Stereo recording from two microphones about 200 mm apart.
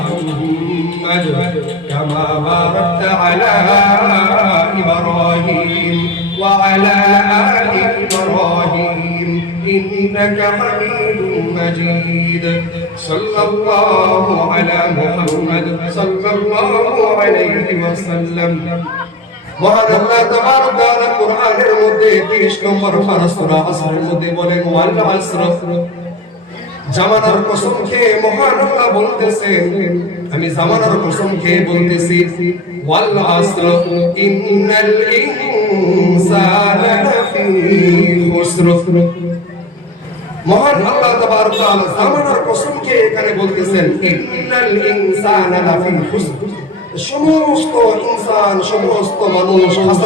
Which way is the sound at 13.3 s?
25° left (ahead or behind).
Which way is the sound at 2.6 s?
25° left (ahead or behind).